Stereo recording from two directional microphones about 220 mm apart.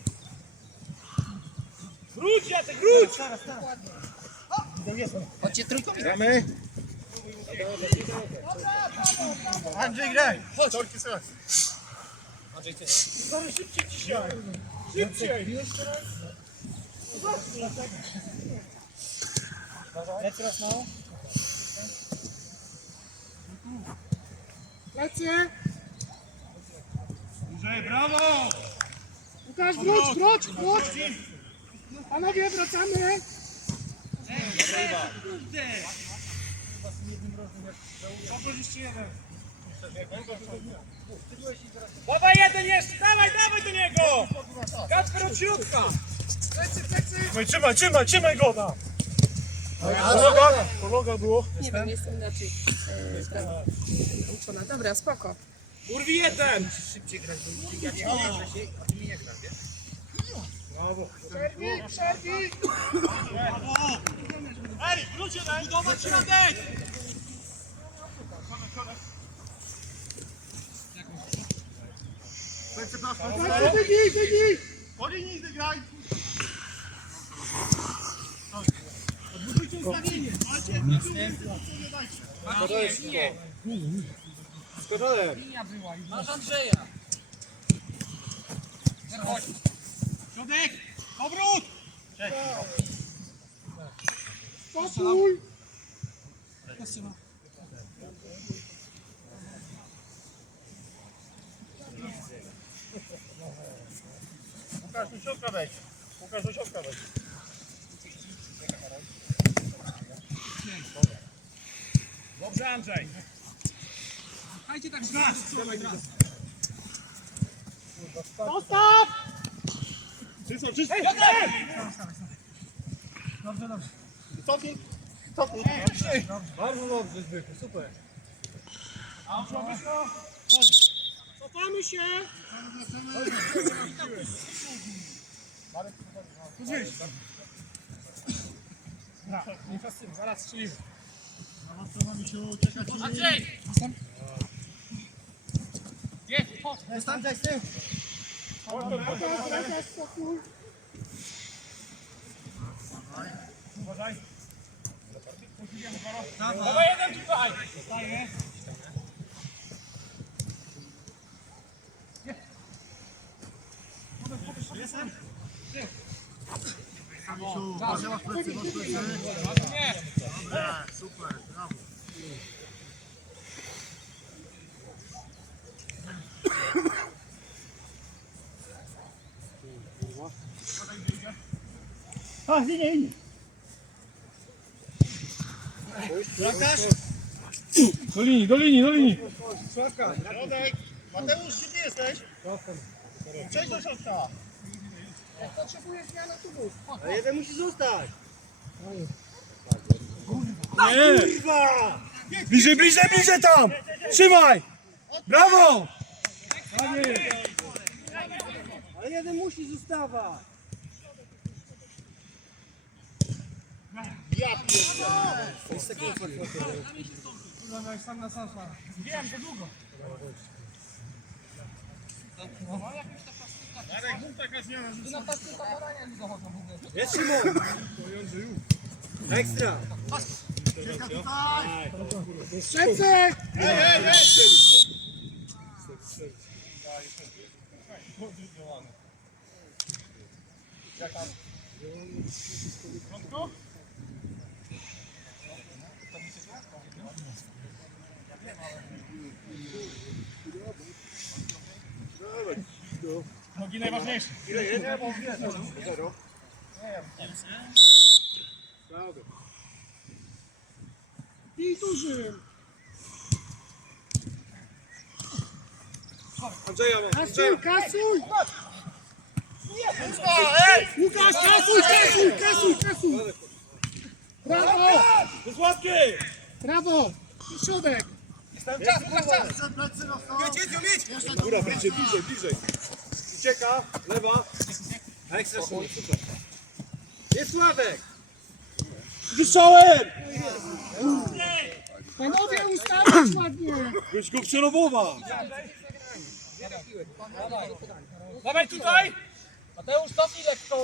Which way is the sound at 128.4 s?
Centre (ahead or behind).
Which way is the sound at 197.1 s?
45° right (ahead or behind).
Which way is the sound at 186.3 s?
25° left (ahead or behind).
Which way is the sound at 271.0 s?
30° left (ahead or behind).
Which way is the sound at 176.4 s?
25° right (ahead or behind).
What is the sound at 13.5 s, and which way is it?
Speech, 30° right (ahead or behind).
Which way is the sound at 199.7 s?
20° right (ahead or behind).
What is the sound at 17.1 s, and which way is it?
Snake, 20° right (ahead or behind).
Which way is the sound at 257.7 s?
20° right (ahead or behind).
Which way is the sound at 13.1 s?
15° right (ahead or behind).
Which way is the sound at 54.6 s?
55° right (ahead or behind).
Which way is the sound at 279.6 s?
20° left (ahead or behind).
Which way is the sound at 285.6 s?
20° right (ahead or behind).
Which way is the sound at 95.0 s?
20° left (ahead or behind).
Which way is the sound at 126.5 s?
25° right (ahead or behind).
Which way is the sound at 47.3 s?
Centre (ahead or behind).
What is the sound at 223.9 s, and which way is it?
Speech, 50° left (ahead or behind).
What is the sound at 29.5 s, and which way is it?
Speech, 40° left (ahead or behind).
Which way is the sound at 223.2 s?
10° right (ahead or behind).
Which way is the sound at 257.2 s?
45° right (ahead or behind).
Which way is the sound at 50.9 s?
10° left (ahead or behind).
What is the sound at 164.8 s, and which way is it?
A man's voice, 35° right (ahead or behind).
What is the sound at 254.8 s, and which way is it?
Speech, 15° left (ahead or behind).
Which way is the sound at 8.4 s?
20° left (ahead or behind).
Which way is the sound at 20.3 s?
20° right (ahead or behind).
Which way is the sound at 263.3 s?
25° left (ahead or behind).